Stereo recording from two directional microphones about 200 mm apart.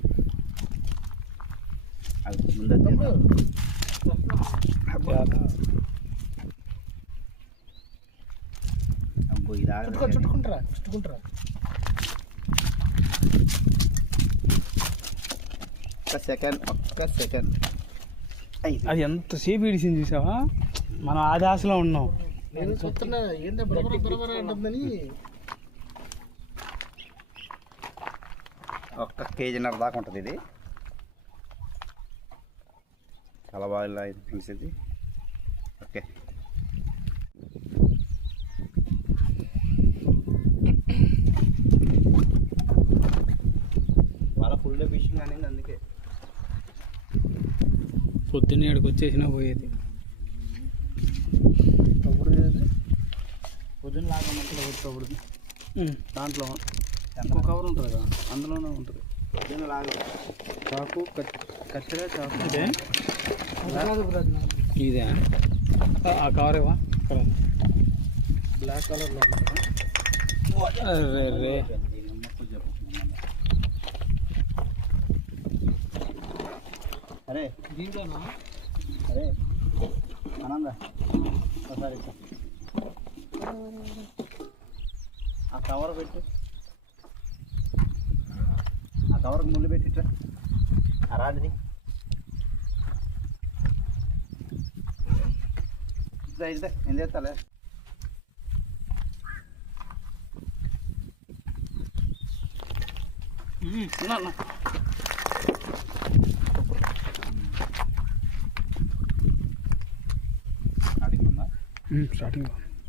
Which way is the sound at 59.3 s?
35° left (ahead or behind).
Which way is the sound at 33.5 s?
10° right (ahead or behind).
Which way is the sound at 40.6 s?
45° right (ahead or behind).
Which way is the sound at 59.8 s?
40° left (ahead or behind).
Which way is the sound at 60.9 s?
45° left (ahead or behind).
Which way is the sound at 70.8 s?
20° left (ahead or behind).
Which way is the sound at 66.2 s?
50° left (ahead or behind).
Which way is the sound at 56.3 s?
50° left (ahead or behind).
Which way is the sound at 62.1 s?
50° left (ahead or behind).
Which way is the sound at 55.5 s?
40° left (ahead or behind).